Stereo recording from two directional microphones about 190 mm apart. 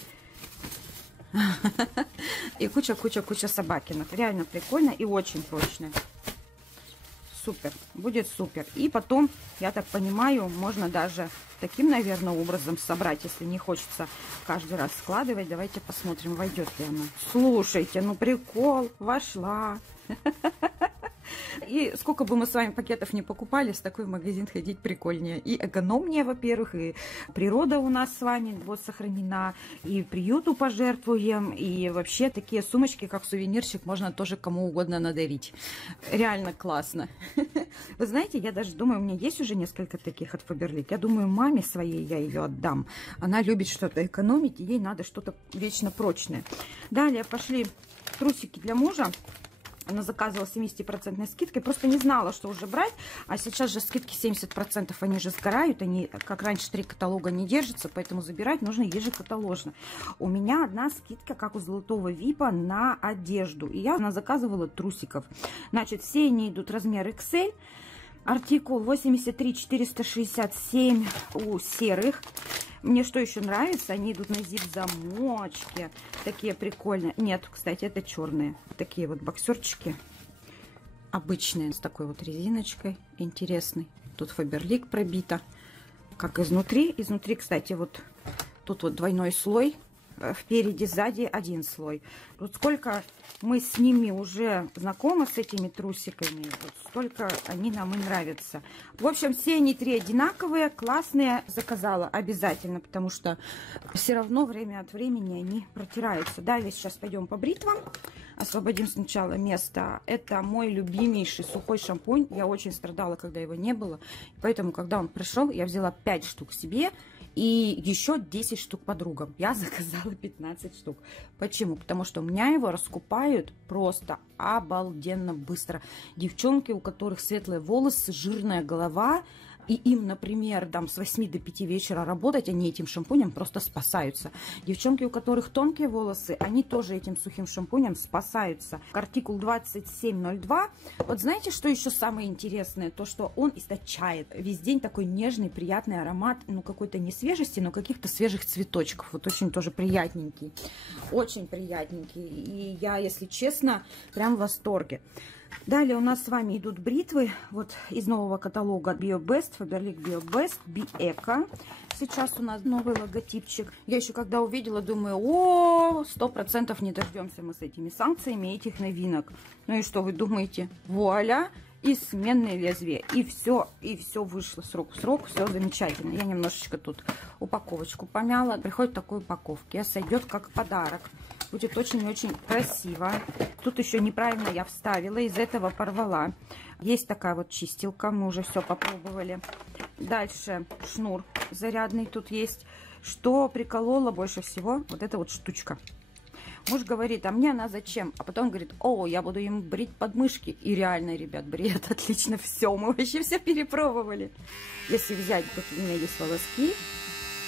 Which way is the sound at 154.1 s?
20° right (ahead or behind).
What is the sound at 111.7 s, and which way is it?
Speech, 70° left (ahead or behind).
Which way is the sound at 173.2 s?
15° left (ahead or behind).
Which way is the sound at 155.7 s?
20° left (ahead or behind).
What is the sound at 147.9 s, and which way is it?
Speech, 5° left (ahead or behind).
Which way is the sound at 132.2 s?
5° left (ahead or behind).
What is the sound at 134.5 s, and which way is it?
A woman's voice, 30° left (ahead or behind).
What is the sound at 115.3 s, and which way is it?
A woman's voice, 5° left (ahead or behind).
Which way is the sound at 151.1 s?
30° right (ahead or behind).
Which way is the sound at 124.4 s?
10° left (ahead or behind).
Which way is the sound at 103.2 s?
30° right (ahead or behind).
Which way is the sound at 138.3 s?
10° left (ahead or behind).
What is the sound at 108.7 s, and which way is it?
Speech, 45° left (ahead or behind).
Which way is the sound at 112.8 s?
30° left (ahead or behind).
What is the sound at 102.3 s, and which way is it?
Speech, centre (ahead or behind).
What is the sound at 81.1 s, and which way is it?
Speech, 5° left (ahead or behind).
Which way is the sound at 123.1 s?
25° left (ahead or behind).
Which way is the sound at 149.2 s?
10° left (ahead or behind).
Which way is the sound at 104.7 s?
15° left (ahead or behind).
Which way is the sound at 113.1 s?
10° left (ahead or behind).